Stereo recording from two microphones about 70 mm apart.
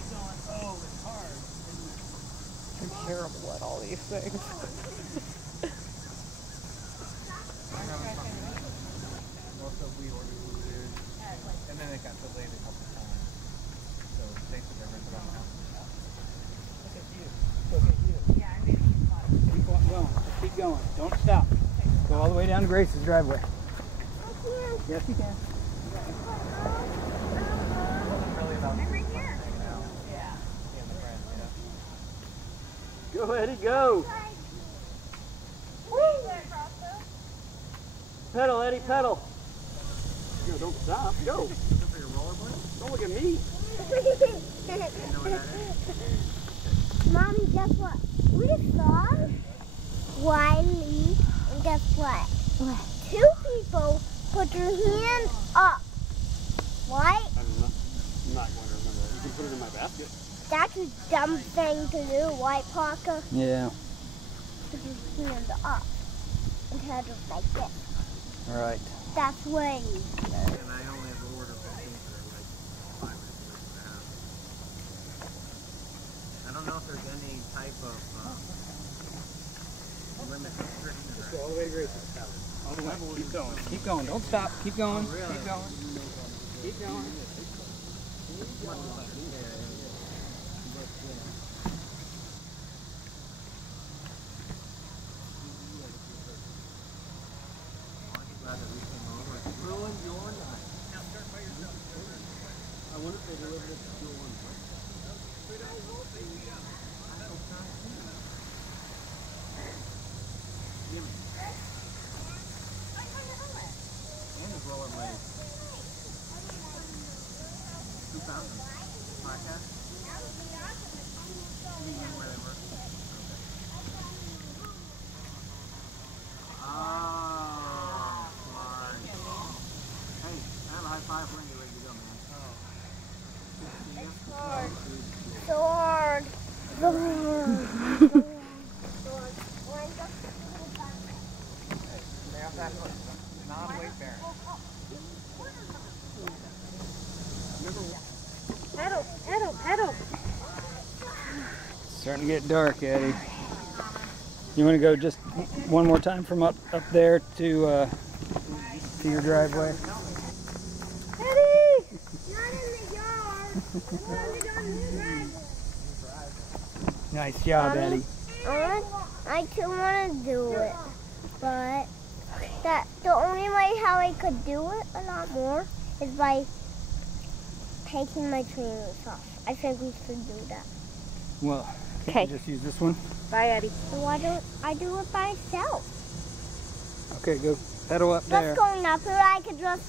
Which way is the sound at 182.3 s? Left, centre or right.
Left.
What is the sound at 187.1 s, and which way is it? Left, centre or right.
Speech, left.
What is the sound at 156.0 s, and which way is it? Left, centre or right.
Speech, centre.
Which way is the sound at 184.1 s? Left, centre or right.
Centre.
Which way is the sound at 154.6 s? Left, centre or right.
Centre.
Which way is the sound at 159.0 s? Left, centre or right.
Left.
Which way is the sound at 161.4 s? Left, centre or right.
Right.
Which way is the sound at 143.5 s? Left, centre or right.
Right.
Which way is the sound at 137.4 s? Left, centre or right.
Centre.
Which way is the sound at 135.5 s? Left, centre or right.
Centre.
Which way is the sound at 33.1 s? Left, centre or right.
Centre.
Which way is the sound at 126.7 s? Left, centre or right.
Left.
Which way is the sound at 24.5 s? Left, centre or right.
Left.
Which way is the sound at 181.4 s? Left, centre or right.
Left.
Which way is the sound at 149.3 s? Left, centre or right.
Centre.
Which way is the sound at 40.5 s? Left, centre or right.
Left.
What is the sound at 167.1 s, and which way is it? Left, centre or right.
Speech, left.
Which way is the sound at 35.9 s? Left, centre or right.
Right.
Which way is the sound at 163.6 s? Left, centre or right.
Left.